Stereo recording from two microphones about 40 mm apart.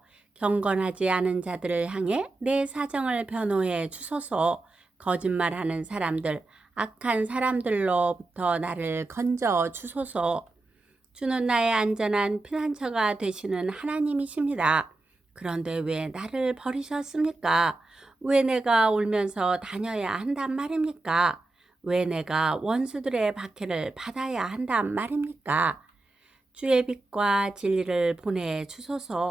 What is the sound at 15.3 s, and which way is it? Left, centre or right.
Speech, right.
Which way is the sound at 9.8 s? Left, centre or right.
Right.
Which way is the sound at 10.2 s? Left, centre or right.
Right.